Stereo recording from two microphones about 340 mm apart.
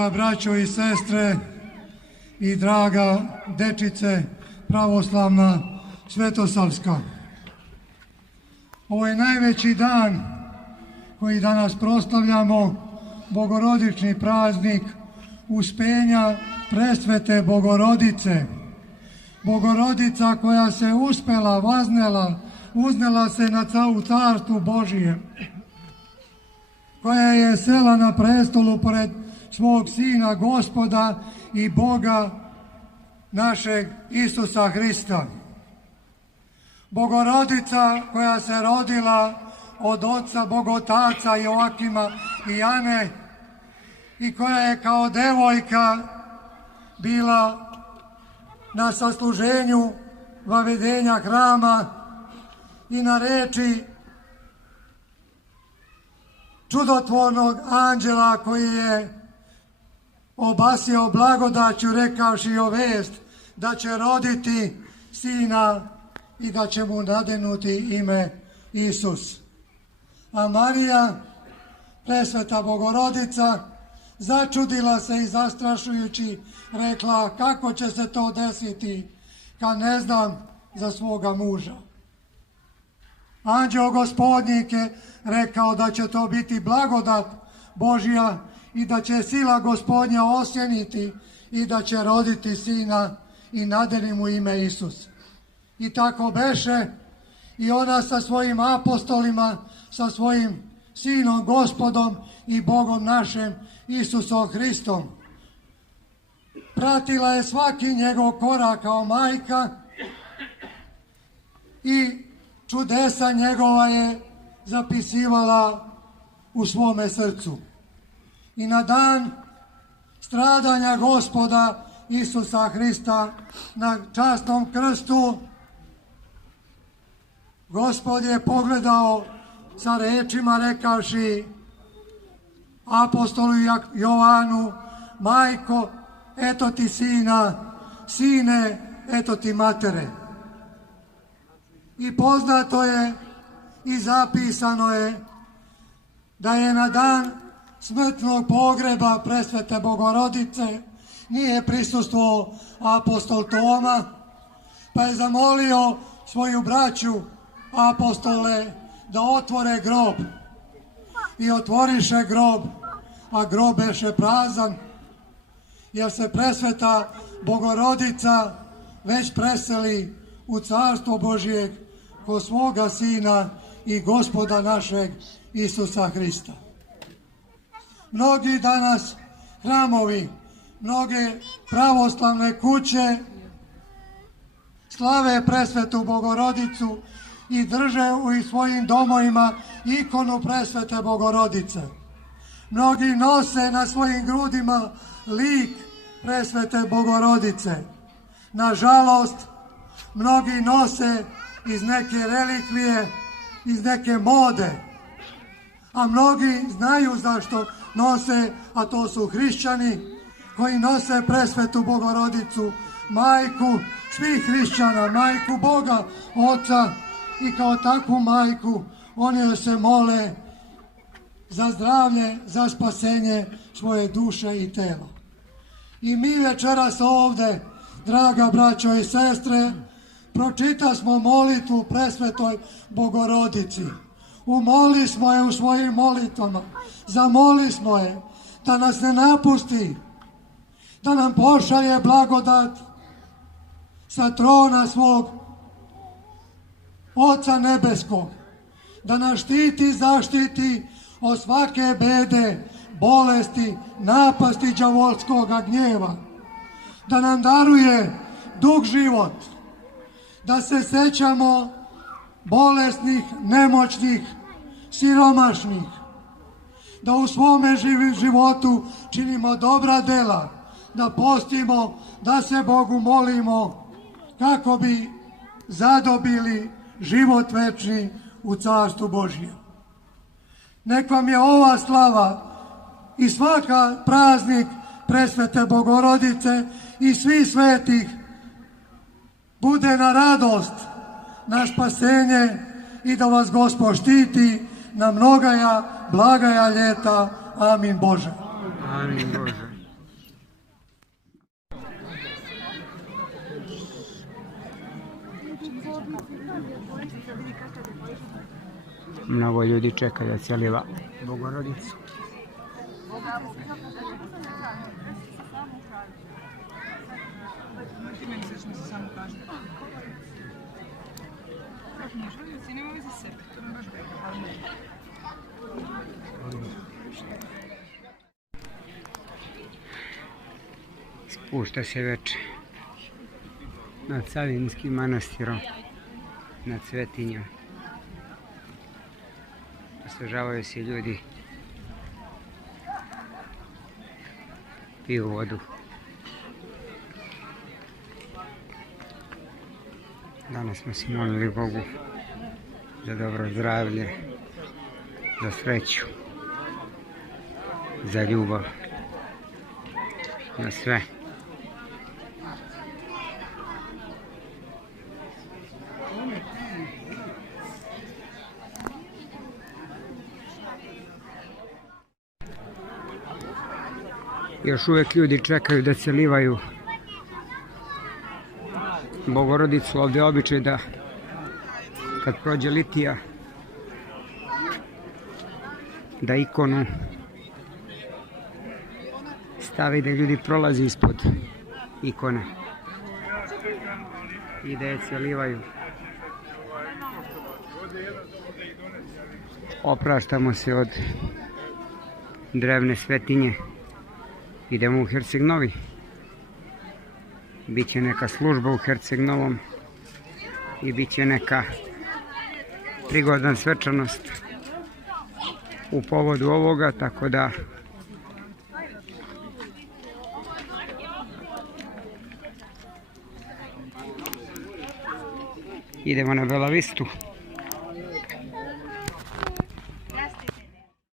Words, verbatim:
Braćo i sestre i draga dečice pravoslavna Svetosavska. Ovo je najveći dan koji danas proslavljamo, bogorodični praznik uspenja presvete Bogorodice. Bogorodica koja se uspela, vaznela, uznela se na u carstvu Božije, koja je sela na prestolu pored svog Sina, Gospoda i Boga našeg Isusa Hrista. Bogorodica koja se rodila od oca Bogotaca Joakima i Ane i koja je kao devojka bila na sasluženju vavedenja hrama i na reči čudotvornog anđela koji je obasio blagodaću rekavši o vest da će roditi sina i da će mu nadenuti ime Isus. A Marija, presveta Bogorodica, začudila se i zastrašujući rekla kako će se to desiti kad ne znam za svoga muža. Anđeo Gospodnjik je rekao da će to biti blagodat Božja i da će sila Gospodnja osjeniti i da će roditi sina i nadeni mu ime Isus. I tako beše i ona sa svojim apostolima, sa svojim Sinom, Gospodom i Bogom našim Isusom Hristom. Pratila je svaki njegov korak kao majka i čudesa njegova je zapisivala u svome srcu. I na dan stradanja Gospoda Isusa Hrista na časnom krstu Gospod je pogledao sa rečima rekavši apostolu Jovanu: majko, eto ti sina, sine, eto ti matere. I poznato je i zapisano je da je na dan smrtnog pogreba presvete Bogorodice nije prisustvovao apostol Toma, pa je zamolio svoju braću apostole da otvore grob. I otvoriše grob, a grob beše prazan, jer se presveta Bogorodica već preseli u carstvo Božijeg kod svoga Sina i Gospoda našeg Isusa Hrista. Mnogi danas hramovi, mnoge pravoslavne kuće slave presvetu Bogorodicu i drže u svojim domovima ikonu presvete Bogorodice. Mnogi nose na svojim grudima lik presvete Bogorodice. Nažalost, mnogi nose iz neke relikvije, iz neke mode, a mnogi znaju zašto nose, a to su hrišćani koji nose presvetu Bogorodicu, majku svih hrišćana, majku Boga Oca, i kao takvu majku oni se mole za zdravlje, za spasenje svoje duše i tela. I mi večeras ovde, draga braćo i sestre, pročita smo molitvu presvetoj Bogorodici. Umoli smo je u svojim molitvama, zamoli smo je da nas ne napusti, da nam pošalje blagodat sa trona svog Oca nebeskog, da nas štiti i zaštiti od svake bede, bolesti, napasti đavolskog gnjeva, da nam daruje dug život, da se sećamo bolesnih, nemoćnih, siromašnih, da u svome životu činimo dobra dela, da postimo, da se Bogu molimo kako bi zadobili život večni u Carstvu Božjem. Nek vam je ova slava i svaka praznik presvete Bogorodice i svih svetih bude na radost, na spasenje i da vas Gospod štiti na mnogaja, blagaja ljeta. Amin Bože. Amin Bože. Mnogo ljudi čeka da celiva Bogorodicu. Spušta se veče nad Savinskim manastirom, nad svetinjom. Osvežavaju se ljudi, piju vodu. Danas smo se molili Bogu za dobro zdravlje, za sreću, za ljubav, za sve. Još uvijek ljudi čekaju da celivaju Bogorodicu. Ovdje je običaj da kad prođe litija da ikonu stavi, da ljudi prolazi ispod ikone i da je celivaju. Opraštamo se od drevne svetinje. Idemo u Herceg Novi. Biće neka služba u Herceg Novom i biće neka prigodna svečanost u povodu ovoga, tako da idemo na Belavistu.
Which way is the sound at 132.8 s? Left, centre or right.
Centre.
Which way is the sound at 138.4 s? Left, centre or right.
Centre.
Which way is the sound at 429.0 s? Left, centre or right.
Right.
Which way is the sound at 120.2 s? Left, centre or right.
Centre.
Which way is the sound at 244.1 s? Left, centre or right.
Centre.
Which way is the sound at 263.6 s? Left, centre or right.
Centre.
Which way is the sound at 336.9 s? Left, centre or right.
Centre.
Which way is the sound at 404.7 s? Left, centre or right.
Centre.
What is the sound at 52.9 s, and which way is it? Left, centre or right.
A man's voice, centre.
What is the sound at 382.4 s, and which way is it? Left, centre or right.
Speech, centre.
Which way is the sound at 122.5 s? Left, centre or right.
Centre.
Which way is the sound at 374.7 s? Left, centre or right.
Centre.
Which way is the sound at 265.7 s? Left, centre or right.
Left.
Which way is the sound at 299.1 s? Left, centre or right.
Right.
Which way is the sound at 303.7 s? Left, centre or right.
Right.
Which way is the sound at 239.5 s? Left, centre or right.
Centre.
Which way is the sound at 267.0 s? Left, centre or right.
Centre.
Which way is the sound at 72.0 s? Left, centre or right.
Centre.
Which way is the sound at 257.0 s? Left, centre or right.
Centre.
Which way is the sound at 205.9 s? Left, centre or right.
Centre.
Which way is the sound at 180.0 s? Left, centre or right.
Centre.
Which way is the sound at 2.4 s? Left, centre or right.
Centre.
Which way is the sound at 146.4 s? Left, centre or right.
Centre.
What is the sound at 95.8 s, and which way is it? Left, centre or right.
Speech, centre.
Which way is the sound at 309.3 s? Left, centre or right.
Left.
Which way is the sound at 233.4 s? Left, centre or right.
Centre.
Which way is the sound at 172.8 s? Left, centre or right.
Centre.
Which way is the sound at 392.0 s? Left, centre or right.
Centre.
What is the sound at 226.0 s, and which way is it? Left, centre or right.
A man's voice, centre.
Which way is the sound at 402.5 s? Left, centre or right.
Centre.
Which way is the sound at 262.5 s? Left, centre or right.
Centre.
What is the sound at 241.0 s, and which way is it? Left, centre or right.
A man's voice, centre.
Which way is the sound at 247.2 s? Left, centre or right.
Centre.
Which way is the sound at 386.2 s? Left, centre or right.
Centre.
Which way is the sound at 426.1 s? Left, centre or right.
Centre.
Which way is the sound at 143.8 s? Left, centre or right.
Centre.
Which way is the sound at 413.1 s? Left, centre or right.
Centre.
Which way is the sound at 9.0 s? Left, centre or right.
Centre.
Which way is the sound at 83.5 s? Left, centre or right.
Centre.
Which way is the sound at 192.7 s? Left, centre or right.
Centre.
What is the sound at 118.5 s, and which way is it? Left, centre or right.
Speech, centre.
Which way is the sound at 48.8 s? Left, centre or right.
Centre.